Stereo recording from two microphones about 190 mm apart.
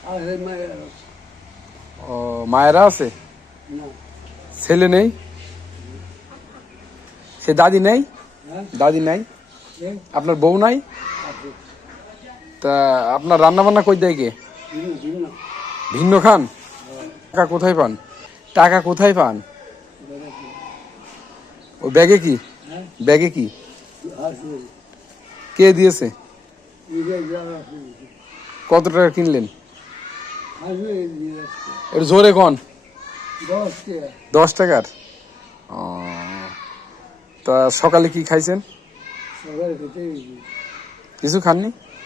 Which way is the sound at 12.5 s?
10° right (ahead or behind).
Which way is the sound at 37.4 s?
15° right (ahead or behind).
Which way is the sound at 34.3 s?
10° right (ahead or behind).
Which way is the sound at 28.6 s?
5° right (ahead or behind).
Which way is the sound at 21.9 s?
15° right (ahead or behind).